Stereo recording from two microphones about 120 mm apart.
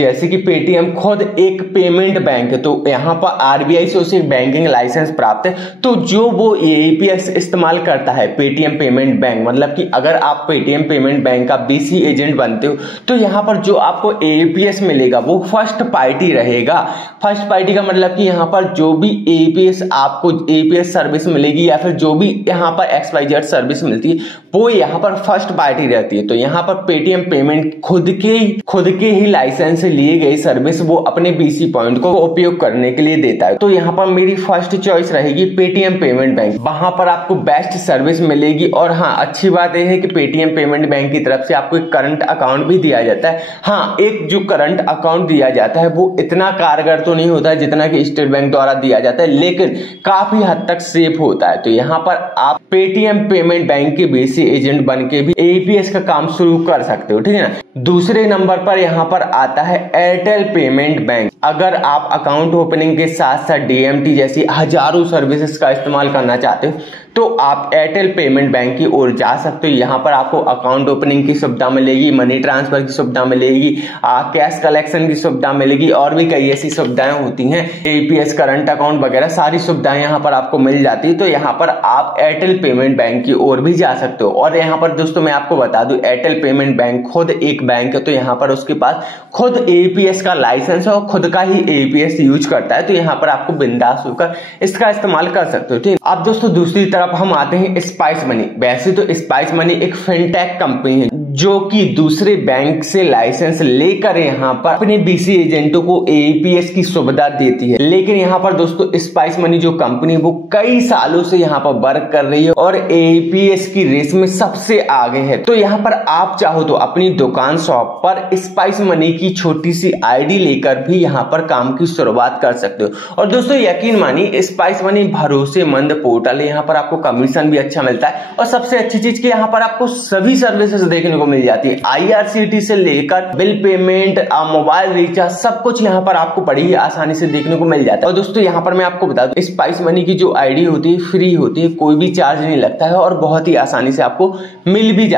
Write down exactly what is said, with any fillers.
जैसे कि पेटीएम खुद एक पेमेंट बैंक है, तो यहाँ पर आरबीआई से उसे बैंकिंग लाइसेंस प्राप्त है, तो जो वो एईपीएस इस्तेमाल करता है पेटीएम पेमेंट बैंक, मतलब कि अगर आप पेटीएम पेमेंट बैंक का बीसी एजेंट बनते हो तो यहाँ पर जो आपको एईपीएस मिलेगा वो फर्स्ट पार्टी रहेगा। फर्स्ट पार्टी का मतलब कि यहाँ पर जो भी एईपीएस आपको एईपीएस सर्विस मिलेगी या फिर जो भी यहाँ पर एक्सवाईजेड सर्विस मिलती है वो यहाँ पर फर्स्ट पार्टी रहती है। तो यहाँ पर पेटीएम पेमेंट खुद के खुद के ही लाइसेंस से लिए गई सर्विस वो अपने बीसी पॉइंट को उपयोग करने के लिए देता है। तो यहाँ पर मेरी फर्स्ट चॉइस रहेगी पेटीएम पेमेंट बैंक, वहां पर आपको बेस्ट सर्विस मिलेगी। और हाँ, अच्छी बात यह है कि पेटीएम पेमेंट बैंक की तरफ से आपको एक करंट अकाउंट भी दिया जाता है। हाँ, एक जो करंट अकाउंट दिया जाता है वो इतना कारगर तो नहीं होता है जितना कि स्टेट बैंक द्वारा दिया जाता है, लेकिन काफी हद तक सेफ होता है। तो यहाँ पर आप पेटीएम पेमेंट बैंक के बीसी एजेंट बन के भी एईपीएस का काम शुरू कर सकते हो, ठीक है ना। दूसरे नंबर पर यहाँ पर आता है एयरटेल पेमेंट बैंक। अगर आप अकाउंट ओपनिंग के साथ साथ डीएमटी जैसी हजारों सर्विसेज का इस्तेमाल करना चाहते हो तो आप एयरटेल पेमेंट बैंक की ओर जा सकते हो। यहाँ पर आपको अकाउंट ओपनिंग की सुविधा मिलेगी, मनी ट्रांसफर की सुविधा मिलेगी, कैश कलेक्शन की सुविधा मिलेगी और भी कई ऐसी सुविधाएं होती हैं, एईपीएस करंट अकाउंट वगैरह सारी सुविधाएं यहाँ पर आपको मिल जाती है। तो यहाँ पर आप एयरटेल पेमेंट बैंक की ओर भी जा सकते हो। और यहाँ पर दोस्तों मैं आपको बता दूं, एयरटेल पेमेंट बैंक खुद एक बैंक है, तो यहाँ पर उसके पास खुद एईपीएस का लाइसेंस है और खुद का ही एईपीएस यूज करता है। तो यहाँ पर आपको बिंदास होकर इसका इस्तेमाल कर सकते हो, ठीक। अब दोस्तों दूसरी तरफ हम आते हैं स्पाइस मनी। वैसे तो स्पाइस मनी एक फिनटेक कंपनी है जो कि दूसरे बैंक से लाइसेंस लेकर यहाँ पर अपने बीसी एजेंटों को एईपीएस की सुविधा देती है। लेकिन यहाँ पर दोस्तों स्पाइस मनी जो कंपनी वो कई सालों से यहाँ पर वर्क कर रही है और एईपीएस की रेस में सबसे आगे है। तो यहाँ पर आप चाहो तो अपनी दुकान शॉप पर स्पाइस मनी की छोटी सी आईडी लेकर भी यहाँ पर काम की शुरुआत कर सकते हो। और दोस्तों यकीन मानिए स्पाइस मनी भरोसेमंद पोर्टल है, यहाँ पर आपको कमीशन भी अच्छा मिलता है और सबसे अच्छी चीज की यहाँ पर आपको सभी सर्विसेज देखने को मिल जाती है। आईआरसीटी से लेकर बिल पेमेंट, मोबाइल रिचार्ज, सब कुछ यहाँ पर आपको बड़ी ही आसानी से देखने को मिल जाता है। और दोस्तों यहाँ पर मैं आपको बता दूं स्पाइस मनी की जो आईडी होती है फ्री होती है, कोई भी चार्ज नहीं लगता है और बहुत ही आसानी से आपको मिल भी जाता है।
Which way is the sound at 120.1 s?
45° right (ahead or behind).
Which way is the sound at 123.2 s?
25° left (ahead or behind).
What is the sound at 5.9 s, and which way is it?
Speech, 15° left (ahead or behind).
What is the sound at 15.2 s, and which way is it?
Speech, 15° left (ahead or behind).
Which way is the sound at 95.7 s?
35° right (ahead or behind).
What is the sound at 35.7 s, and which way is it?
Speech, 10° left (ahead or behind).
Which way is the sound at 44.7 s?
20° left (ahead or behind).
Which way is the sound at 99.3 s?
20° right (ahead or behind).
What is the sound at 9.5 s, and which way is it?
Speech, 15° left (ahead or behind).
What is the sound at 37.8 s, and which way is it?
A woman's voice, 35° right (ahead or behind).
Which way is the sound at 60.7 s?
25° right (ahead or behind).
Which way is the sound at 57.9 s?
10° left (ahead or behind).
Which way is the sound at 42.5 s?
35° right (ahead or behind).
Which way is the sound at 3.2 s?
15° left (ahead or behind).